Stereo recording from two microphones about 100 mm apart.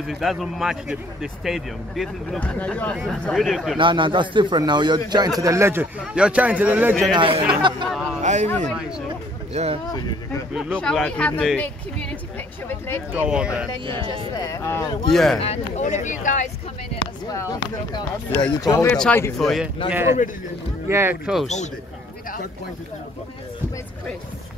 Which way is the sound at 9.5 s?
90° right.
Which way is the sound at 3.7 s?
55° right (ahead or behind).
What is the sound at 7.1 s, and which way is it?
A man's voice, 55° right (ahead or behind).